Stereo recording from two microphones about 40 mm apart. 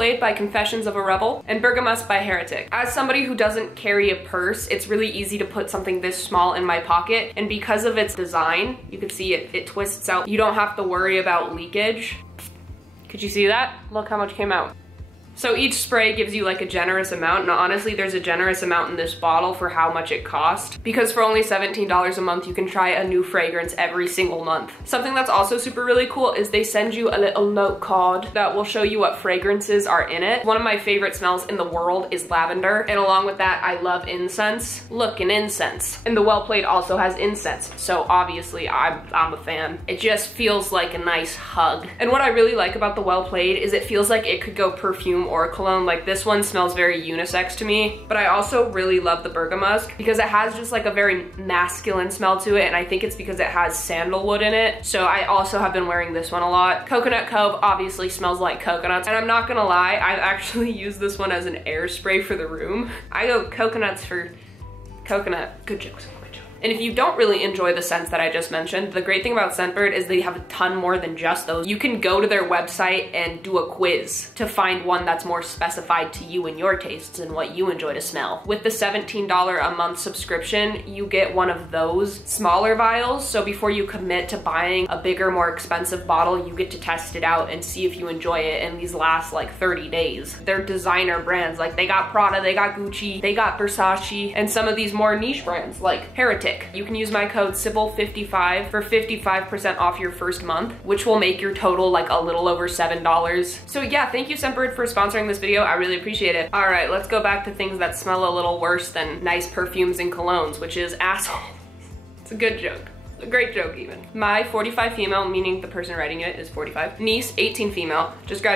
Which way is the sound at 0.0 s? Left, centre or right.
Centre.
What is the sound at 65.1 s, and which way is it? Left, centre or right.
Speech, centre.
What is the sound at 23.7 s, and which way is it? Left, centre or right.
Speech, centre.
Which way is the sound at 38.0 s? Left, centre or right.
Centre.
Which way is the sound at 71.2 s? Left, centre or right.
Centre.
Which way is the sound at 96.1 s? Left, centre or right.
Centre.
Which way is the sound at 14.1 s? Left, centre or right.
Centre.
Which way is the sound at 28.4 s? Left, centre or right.
Right.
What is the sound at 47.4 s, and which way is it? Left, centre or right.
Speech, centre.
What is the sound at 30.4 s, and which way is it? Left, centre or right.
Speech, centre.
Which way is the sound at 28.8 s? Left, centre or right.
Centre.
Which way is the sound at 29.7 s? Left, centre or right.
Right.